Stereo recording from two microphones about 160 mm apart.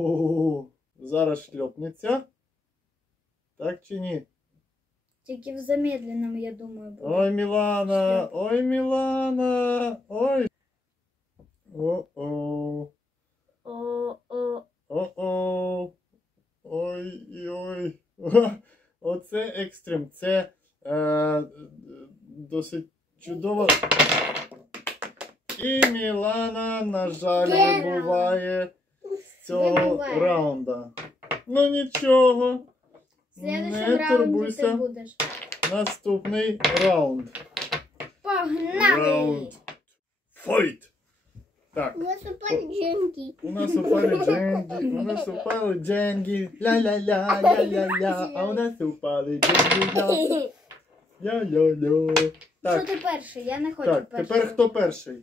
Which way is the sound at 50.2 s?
20° right (ahead or behind).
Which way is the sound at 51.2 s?
5° left (ahead or behind).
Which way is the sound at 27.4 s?
15° right (ahead or behind).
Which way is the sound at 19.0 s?
10° left (ahead or behind).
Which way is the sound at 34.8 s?
10° right (ahead or behind).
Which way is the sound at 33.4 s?
5° right (ahead or behind).